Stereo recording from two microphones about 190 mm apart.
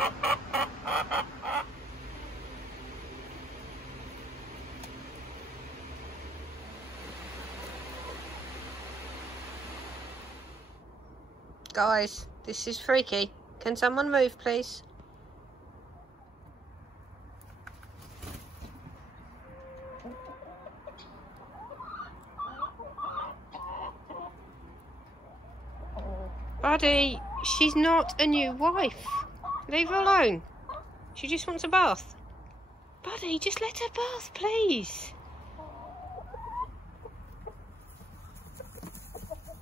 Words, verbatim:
Guys, this is freaky. Can someone move, please? Buddy, she's not a new wife. Leave her alone. She just wants a bath. Buddy, just let her bath, please.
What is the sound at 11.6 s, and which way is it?
Speech, centre (ahead or behind).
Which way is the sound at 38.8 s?
15° left (ahead or behind).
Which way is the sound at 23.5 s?
45° left (ahead or behind).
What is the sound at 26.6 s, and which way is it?
Speech, 5° left (ahead or behind).